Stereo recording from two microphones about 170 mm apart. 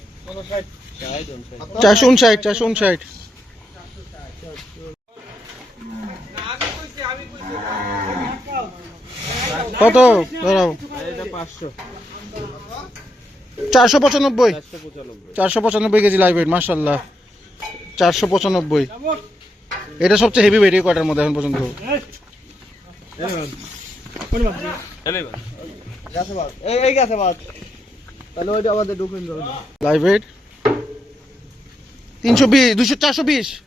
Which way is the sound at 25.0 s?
15° left (ahead or behind).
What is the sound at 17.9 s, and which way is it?
A man's voice, centre (ahead or behind).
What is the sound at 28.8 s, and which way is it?
A man's voice, 20° left (ahead or behind).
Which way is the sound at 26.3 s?
40° left (ahead or behind).